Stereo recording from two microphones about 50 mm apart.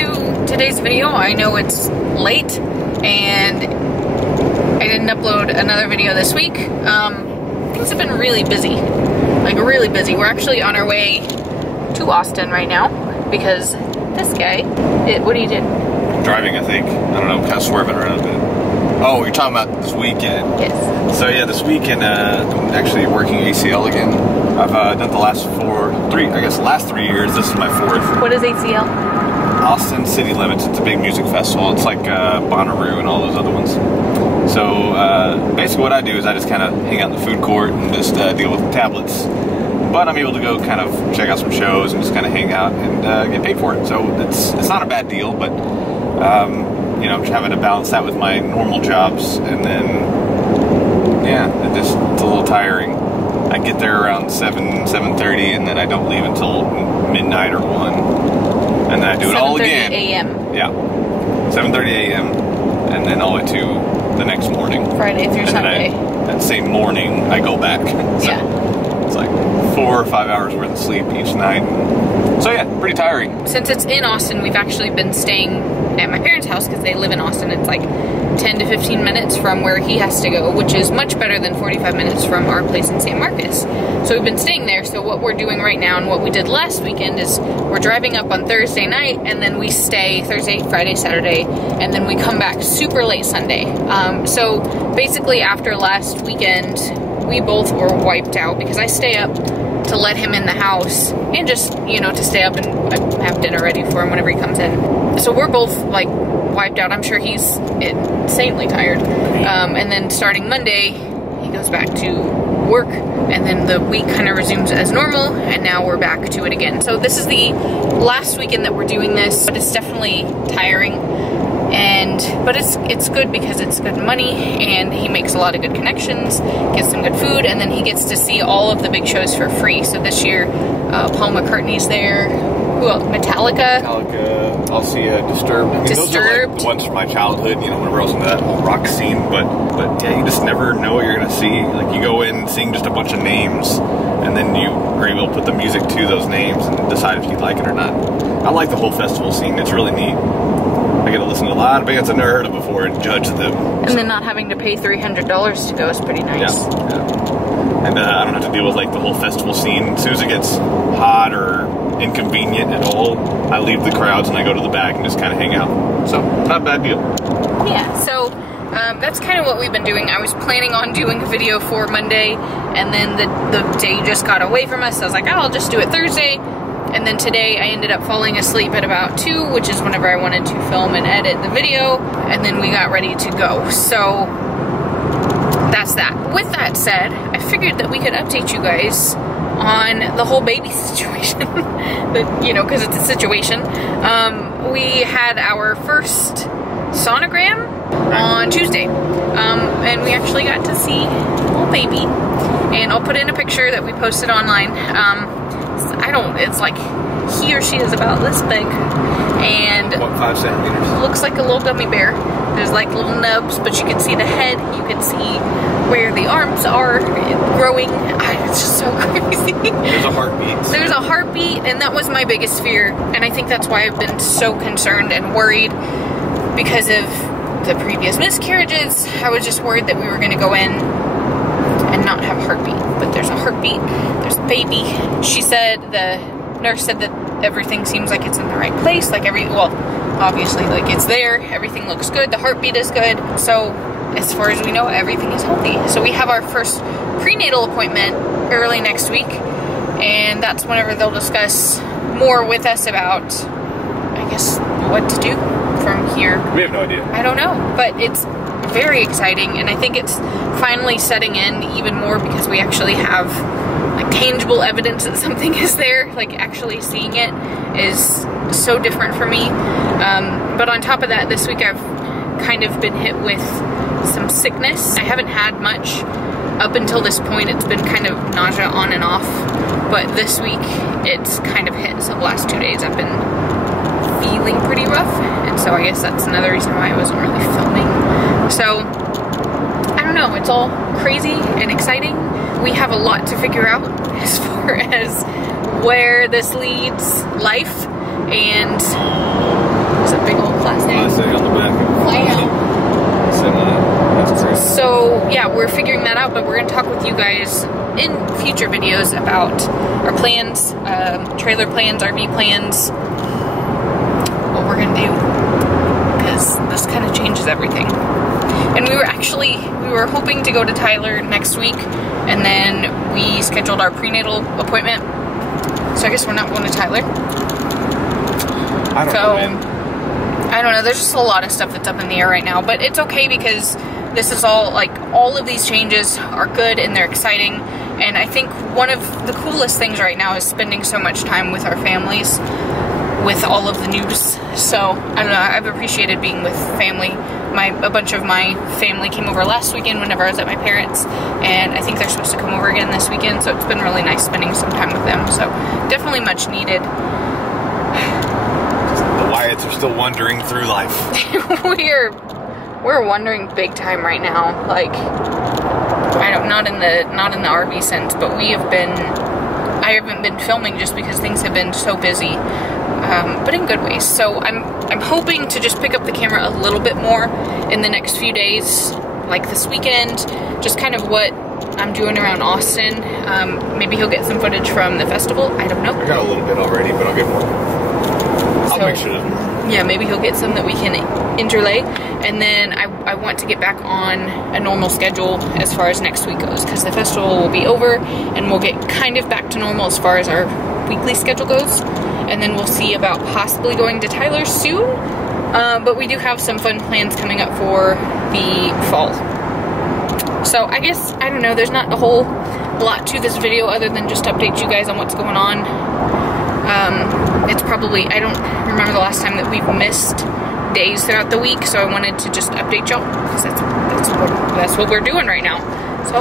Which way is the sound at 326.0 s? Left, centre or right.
Centre.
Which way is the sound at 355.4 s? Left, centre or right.
Centre.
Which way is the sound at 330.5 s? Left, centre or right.
Centre.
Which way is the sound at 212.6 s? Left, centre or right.
Centre.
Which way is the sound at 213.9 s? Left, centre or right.
Centre.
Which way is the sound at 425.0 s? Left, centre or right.
Centre.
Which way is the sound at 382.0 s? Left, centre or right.
Centre.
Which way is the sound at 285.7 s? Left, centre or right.
Centre.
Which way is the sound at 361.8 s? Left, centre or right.
Centre.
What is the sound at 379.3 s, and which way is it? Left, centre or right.
Speech, centre.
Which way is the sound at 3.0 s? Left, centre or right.
Centre.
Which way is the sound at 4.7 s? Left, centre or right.
Centre.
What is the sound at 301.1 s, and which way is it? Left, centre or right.
Vehicle, left.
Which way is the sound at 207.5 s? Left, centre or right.
Left.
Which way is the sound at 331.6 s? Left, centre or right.
Centre.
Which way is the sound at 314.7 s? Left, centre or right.
Centre.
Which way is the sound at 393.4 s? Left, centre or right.
Centre.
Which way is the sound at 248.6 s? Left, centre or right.
Centre.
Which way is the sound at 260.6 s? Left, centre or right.
Centre.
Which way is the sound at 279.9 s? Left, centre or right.
Centre.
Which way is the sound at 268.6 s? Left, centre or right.
Centre.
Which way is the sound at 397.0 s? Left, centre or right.
Centre.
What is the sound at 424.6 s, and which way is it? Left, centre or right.
A woman's voice, centre.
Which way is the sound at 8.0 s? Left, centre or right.
Centre.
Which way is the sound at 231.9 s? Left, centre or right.
Centre.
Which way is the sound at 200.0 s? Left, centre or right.
Centre.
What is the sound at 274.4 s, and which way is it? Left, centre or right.
Speech, centre.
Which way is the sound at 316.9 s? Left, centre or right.
Centre.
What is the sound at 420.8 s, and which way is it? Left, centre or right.
Speech, centre.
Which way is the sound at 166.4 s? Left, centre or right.
Centre.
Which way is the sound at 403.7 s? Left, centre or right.
Centre.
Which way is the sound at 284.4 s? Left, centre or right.
Left.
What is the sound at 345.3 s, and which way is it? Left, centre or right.
Speech, centre.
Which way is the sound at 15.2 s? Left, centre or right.
Centre.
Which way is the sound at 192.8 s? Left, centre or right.
Centre.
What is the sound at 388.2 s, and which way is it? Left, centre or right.
Vehicle, left.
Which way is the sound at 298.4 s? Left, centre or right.
Centre.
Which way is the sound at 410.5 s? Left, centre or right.
Centre.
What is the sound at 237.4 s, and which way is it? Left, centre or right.
Speech, centre.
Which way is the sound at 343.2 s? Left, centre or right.
Centre.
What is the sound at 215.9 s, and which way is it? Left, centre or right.
Speech, centre.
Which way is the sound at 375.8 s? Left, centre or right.
Centre.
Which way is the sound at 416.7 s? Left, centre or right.
Centre.